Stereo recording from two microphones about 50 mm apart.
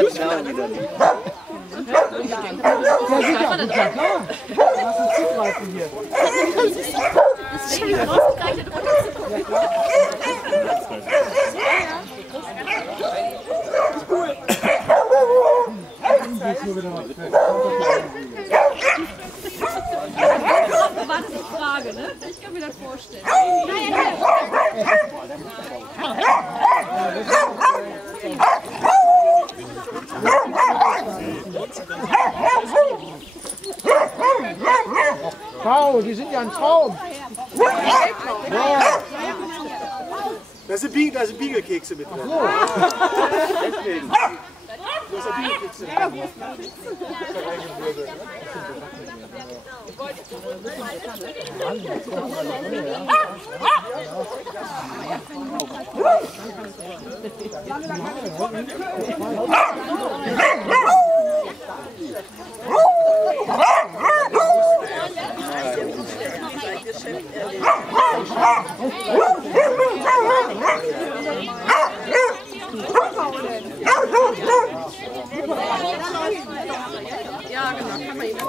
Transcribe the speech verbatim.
Lass uns zugreifen hier. Das ist schon rausgereicht und runterzugreifen. Cool. War das die Frage, ne? Ich kann mir das vorstellen. Wow, die sind ja ein Traum. Ja. Da sind, Bie da sind Biegelkekse mit drin. So. Deswegen. Da sind Biegelkekse. Ja, genau, kann man ihn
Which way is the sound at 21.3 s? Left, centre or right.
Centre.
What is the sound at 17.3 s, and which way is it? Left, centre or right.
Speech, centre.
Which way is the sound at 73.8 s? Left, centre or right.
Centre.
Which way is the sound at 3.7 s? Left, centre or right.
Centre.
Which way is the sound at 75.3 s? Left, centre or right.
Centre.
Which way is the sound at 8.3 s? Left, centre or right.
Right.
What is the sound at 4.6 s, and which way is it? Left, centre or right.
Speech, centre.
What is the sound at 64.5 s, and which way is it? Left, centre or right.
Chatter, centre.